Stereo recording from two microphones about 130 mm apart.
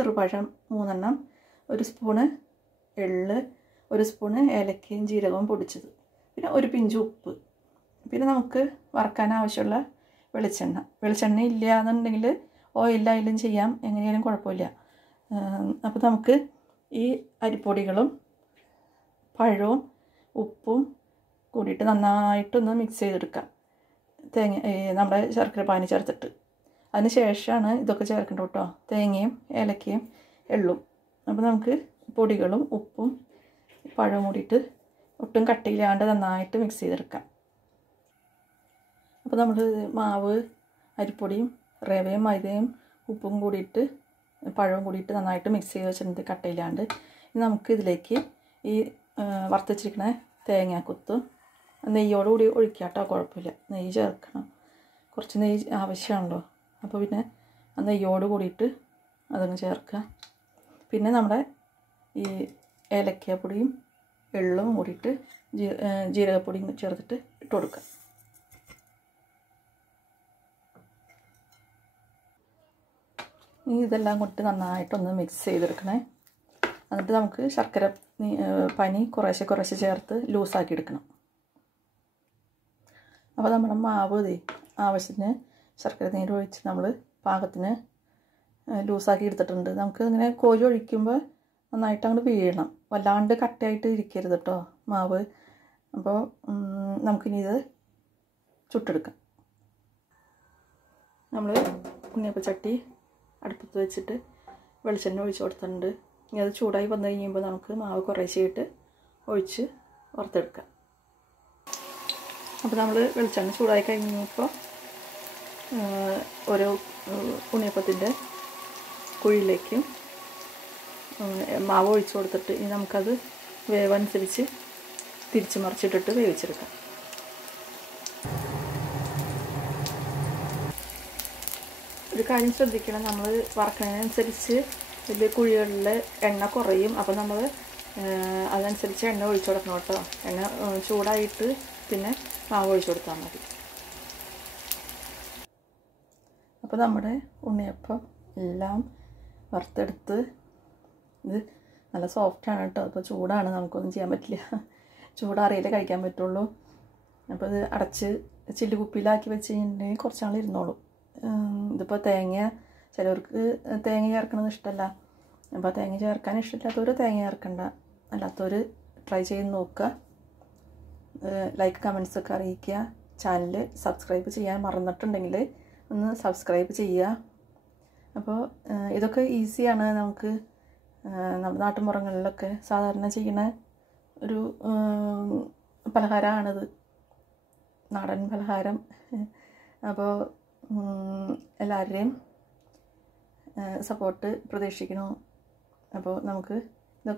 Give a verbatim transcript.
ചെറുപഴം മൂന്നെണ്ണം, ഒരു സ്പൂണ് എള്ള്, ഒരു സ്പൂണ് ഏലക്കയും ജീരകവും പൊടിച്ചത്, പിന്നെ ഒരു പിഞ്ച് ഉപ്പ്, പിന്നെ നമുക്ക് വറക്കാൻ ആവശ്യമുള്ള വെളിച്ചെണ്ണ. വെളിച്ചെണ്ണ ഇല്ല എന്നുണ്ടെങ്കിൽ ഓയിലായാലും ചെയ്യാം, എങ്ങനെയായാലും കുഴപ്പമില്ല. അപ്പോൾ നമുക്ക് ഈ അരിപ്പൊടികളും പഴവും ഉപ്പും കൂടിയിട്ട് നന്നായിട്ടൊന്ന് മിക്സ് ചെയ്തെടുക്കാം, തേങ്ങ നമ്മുടെ ശർക്കര പാനി ചേർത്തിട്ട്. അതിന് ശേഷമാണ് ഇതൊക്കെ ചേർക്കേണ്ടത് കേട്ടോ, തേങ്ങയും ഏലക്കയും എള്ളും. അപ്പോൾ നമുക്ക് പൊടികളും ഉപ്പും പഴവും കൂടിയിട്ട് ഒട്ടും കട്ടിയില്ലാണ്ട് നന്നായിട്ട് മിക്സ് ചെയ്തെടുക്കാം. അപ്പോൾ നമ്മൾ മാവ്, അരിപ്പൊടിയും റവയും മൈദയും ഉപ്പും കൂടിയിട്ട് പഴവും കൂടിയിട്ട് നന്നായിട്ട് മിക്സ് ചെയ്ത് വെച്ചിട്ടുണ്ട് കട്ടയില്ലാണ്ട്. ഇനി നമുക്ക് ഇതിലേക്ക് ഈ വറുത്ത് വെച്ചിരിക്കുന്ന തേങ്ങാക്കൊത്ത് നെയ്യോടുകൂടി ഒഴിക്കാം കേട്ടോ, കുഴപ്പമില്ല, നെയ്യ് ചേർക്കണം, കുറച്ച് നെയ്യ് ആവശ്യമാണല്ലോ. അപ്പോൾ പിന്നെ ആ നെയ്യോട് കൂടിയിട്ട് അതങ്ങ് ചേർക്കുക. പിന്നെ നമ്മുടെ ഈ ഏലക്കപ്പൊടിയും എള്ളും കൂടിയിട്ട് ജീ ജീരകപ്പൊടിയും ചേർത്തിട്ട് ഇട്ട് കൊടുക്കുക. ഇനി ഇതെല്ലാം കൊണ്ടിട്ട് നന്നായിട്ടൊന്ന് മിക്സ് ചെയ്തെടുക്കണേ. എന്നിട്ട് നമുക്ക് ശർക്കര പനി കുറേശ്ശെ കുറേശ്ശെ ചേർത്ത് ലൂസാക്കി എടുക്കണം. അപ്പോൾ നമ്മുടെ മാവ് ഇതേ ആവശ്യത്തിന് ശർക്കര നീര് ഒഴിച്ച് നമ്മൾ പാകത്തിന് ലൂസാക്കി എടുത്തിട്ടുണ്ട്. നമുക്ക് ഇങ്ങനെ കോരി ഒഴിക്കുമ്പോൾ നന്നായിട്ട് അങ്ങോട്ട് വീഴണം, വല്ലാണ്ട് കട്ടയായിട്ട് ഇരിക്കരുത് കേട്ടോ മാവ്. അപ്പോൾ നമുക്കിനി ഇത് ചുട്ടെടുക്കാം. നമ്മൾ ഉണ്ണിയപ്പച്ചട്ടി അടുപ്പത്ത് വെച്ചിട്ട് വെളിച്ചെണ്ണ ഒഴിച്ച് കൊടുത്തിട്ടുണ്ട്. ഇനി അത് ചൂടായി വന്നു കഴിയുമ്പോൾ നമുക്ക് മാവ് കുറേശ്ശെയായിട്ട് ഒഴിച്ച് വറുത്തെടുക്കാം. അപ്പോൾ നമ്മൾ വെളിച്ചെണ്ണ ചൂടായി കഴിഞ്ഞപ്പോൾ ഓരോ ഉണ്ണിയപ്പത്തിൻ്റെ കുഴിയിലേക്കും മാവ് ഒഴിച്ച് കൊടുത്തിട്ട് ഇനി നമുക്കത് വേവനുസരിച്ച് തിരിച്ച് മറിച്ചിട്ടിട്ട് വേവിച്ചെടുക്കാം. ഒരു കാര്യം ശ്രദ്ധിക്കണം, നമ്മൾ വറക്കുന്നതിനനുസരിച്ച് വലിയ കുഴികളിൽ എണ്ണ കുറയും. അപ്പോൾ നമ്മൾ അതനുസരിച്ച് എണ്ണ ഒഴിച്ചു കൊടുക്കണം കേട്ടോ. എണ്ണ ചൂടായിട്ട് പിന്നെ മാവ് ഒഴിച്ചു കൊടുത്താൽ മതി. അപ്പോൾ നമ്മുടെ ഉണ്ണിയപ്പം എല്ലാം വറുത്തെടുത്ത് ഇത് നല്ല സോഫ്റ്റാണ് കേട്ടോ. അപ്പോൾ ചൂടാണ്, നമുക്കൊന്നും ചെയ്യാൻ പറ്റില്ല, ചൂടാറിയില്ലേ കഴിക്കാൻ പറ്റുള്ളൂ. അപ്പോൾ ഇത് അടച്ച് ചില്ല് കുപ്പിയിലാക്കി വെച്ച് കഴിഞ്ഞിട്ടുണ്ടെങ്കിൽ കുറച്ച് നാൾ ഇരുന്നോളും. ഇതിപ്പോൾ തേങ്ങ ചിലവർക്ക് തേങ്ങ ചേർക്കണമെന്ന് ഇഷ്ടമല്ല. അപ്പോൾ തേങ്ങ ചേർക്കാൻ ഇഷ്ടമില്ലാത്തവർ തേങ്ങ ചേർക്കണ്ട, അല്ലാത്തവർ ട്രൈ ചെയ്ത് നോക്കുക. ലൈക്ക് കമൻസൊക്കെ അറിയിക്കുക. ചാനൽ സബ്സ്ക്രൈബ് ചെയ്യാൻ മറന്നിട്ടുണ്ടെങ്കിൽ ഒന്ന് സബ്സ്ക്രൈബ് ചെയ്യുക. അപ്പോൾ ഇതൊക്കെ ഈസിയാണ്, നമുക്ക് നമ്മുടെ നാട്ടുമ്പുറങ്ങളിലൊക്കെ സാധാരണ ചെയ്യുന്ന ഒരു പലഹാരമാണിത്, നാടൻ പലഹാരം. അപ്പോൾ എല്ലാവരുടെയും സപ്പോർട്ട് പ്രതീക്ഷിക്കുന്നു. അപ്പോൾ നമുക്ക്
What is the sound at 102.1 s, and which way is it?
Speech, 15° right (ahead or behind).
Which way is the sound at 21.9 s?
5° right (ahead or behind).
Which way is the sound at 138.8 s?
10° right (ahead or behind).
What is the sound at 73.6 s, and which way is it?
Speech, 15° right (ahead or behind).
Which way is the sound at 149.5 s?
20° right (ahead or behind).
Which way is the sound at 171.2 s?
20° right (ahead or behind).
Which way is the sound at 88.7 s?
20° right (ahead or behind).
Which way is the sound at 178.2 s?
20° right (ahead or behind).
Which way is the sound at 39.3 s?
Centre (ahead or behind).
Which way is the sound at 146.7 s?
20° right (ahead or behind).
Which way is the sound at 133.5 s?
10° right (ahead or behind).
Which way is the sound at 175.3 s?
25° right (ahead or behind).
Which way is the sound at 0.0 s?
Centre (ahead or behind).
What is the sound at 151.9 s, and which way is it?
Speech, 20° right (ahead or behind).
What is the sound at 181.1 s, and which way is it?
A woman's voice, 20° right (ahead or behind).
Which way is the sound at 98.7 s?
15° right (ahead or behind).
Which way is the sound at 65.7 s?
Centre (ahead or behind).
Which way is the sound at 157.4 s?
15° right (ahead or behind).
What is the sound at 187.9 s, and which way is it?
Speech, 20° right (ahead or behind).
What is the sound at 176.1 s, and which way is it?
Speech, 25° right (ahead or behind).